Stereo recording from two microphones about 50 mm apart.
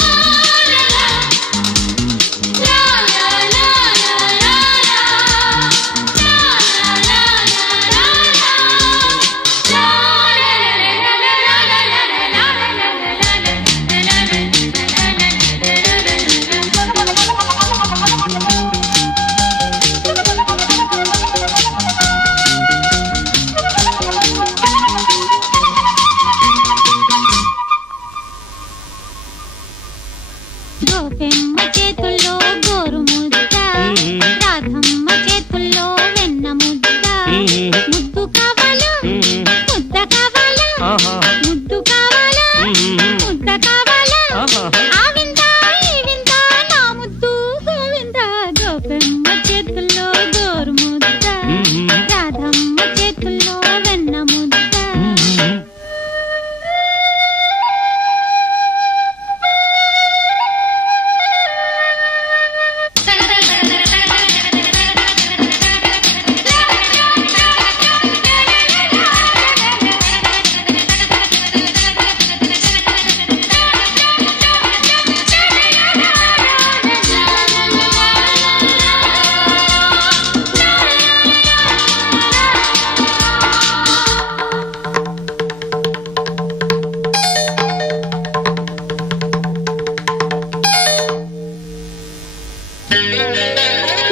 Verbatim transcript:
గోపెమ్మ చేతుల్లో గోరు ముద్ద, రాధమ్మ చేతుల్లో వెన్న ముద్ద. ముద్దు కావాలా ముద్ద కావాలా, ముద్దు కావాలా ముద్ద కావాలా, ఆ వింత ఈ వింత నా ముద్దు గోవింద. గోపెమ్మ చేతుల్లో గోరు ముద్ద, రాధమ్మ చేతుల్లో వెన్న ముద్ద.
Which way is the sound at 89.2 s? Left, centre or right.
Left.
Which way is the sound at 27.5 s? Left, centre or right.
Left.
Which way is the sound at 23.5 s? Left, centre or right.
Left.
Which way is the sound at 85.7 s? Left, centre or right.
Left.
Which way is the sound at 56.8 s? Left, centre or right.
Left.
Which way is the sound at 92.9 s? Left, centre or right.
Left.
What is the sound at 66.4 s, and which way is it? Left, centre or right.
Music, left.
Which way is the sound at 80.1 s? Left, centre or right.
Centre.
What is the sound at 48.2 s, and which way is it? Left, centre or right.
Music, left.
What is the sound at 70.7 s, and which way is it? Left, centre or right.
Music, left.